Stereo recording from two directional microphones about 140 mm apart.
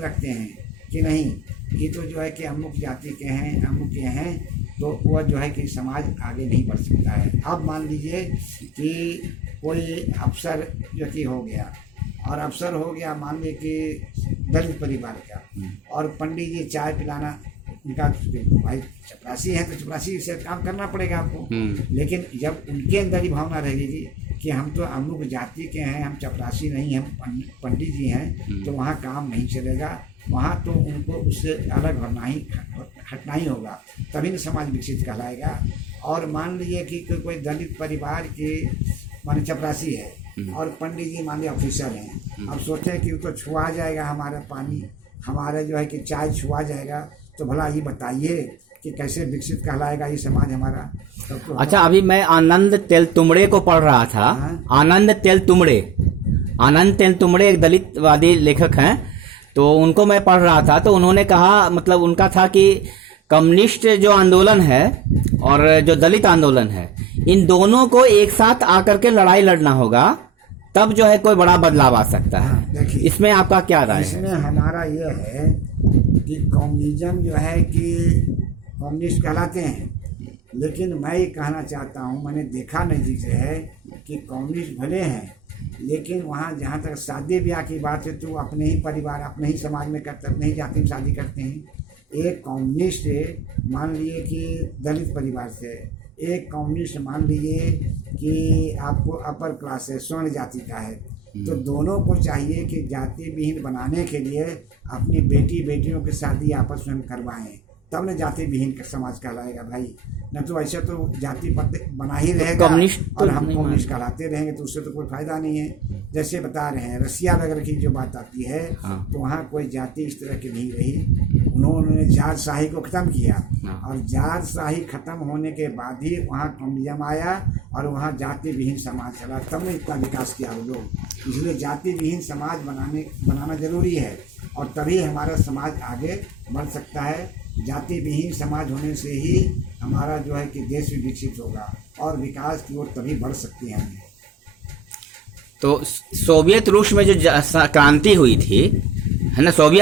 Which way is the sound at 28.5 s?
5° right (ahead or behind).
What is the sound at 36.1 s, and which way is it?
Speech, 15° left (ahead or behind).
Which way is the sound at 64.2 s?
40° right (ahead or behind).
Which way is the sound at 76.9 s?
5° left (ahead or behind).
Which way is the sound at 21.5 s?
5° right (ahead or behind).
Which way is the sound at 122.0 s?
5° left (ahead or behind).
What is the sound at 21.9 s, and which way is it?
Speech, 10° left (ahead or behind).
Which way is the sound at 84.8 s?
5° left (ahead or behind).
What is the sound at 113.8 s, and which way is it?
Speech, centre (ahead or behind).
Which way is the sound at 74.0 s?
Centre (ahead or behind).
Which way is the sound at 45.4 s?
10° left (ahead or behind).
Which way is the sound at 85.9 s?
10° left (ahead or behind).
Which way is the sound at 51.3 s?
25° right (ahead or behind).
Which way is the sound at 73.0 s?
40° right (ahead or behind).